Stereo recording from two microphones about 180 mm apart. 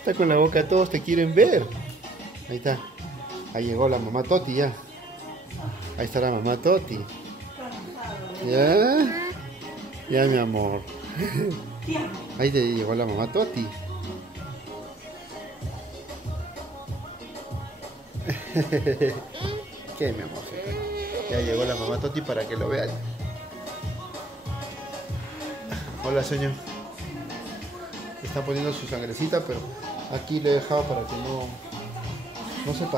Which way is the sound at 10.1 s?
55° right (ahead or behind).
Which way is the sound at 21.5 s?
45° right (ahead or behind).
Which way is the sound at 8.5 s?
55° right (ahead or behind).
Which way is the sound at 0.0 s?
50° right (ahead or behind).